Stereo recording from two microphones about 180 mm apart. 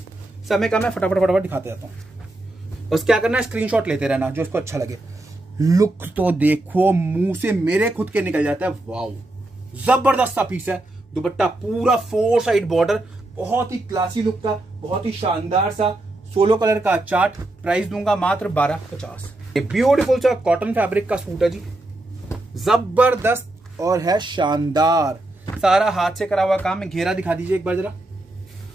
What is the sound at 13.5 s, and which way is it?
Speech, 15° right (ahead or behind).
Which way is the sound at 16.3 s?
30° right (ahead or behind).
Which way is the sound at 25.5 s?
5° right (ahead or behind).